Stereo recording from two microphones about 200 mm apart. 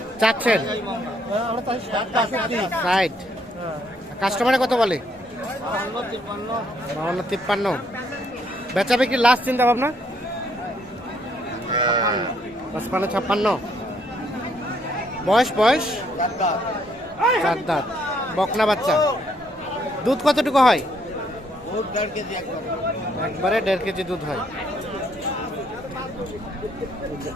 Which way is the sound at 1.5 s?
30° right (ahead or behind).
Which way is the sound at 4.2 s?
Centre (ahead or behind).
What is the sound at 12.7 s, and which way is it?
Speech, 10° right (ahead or behind).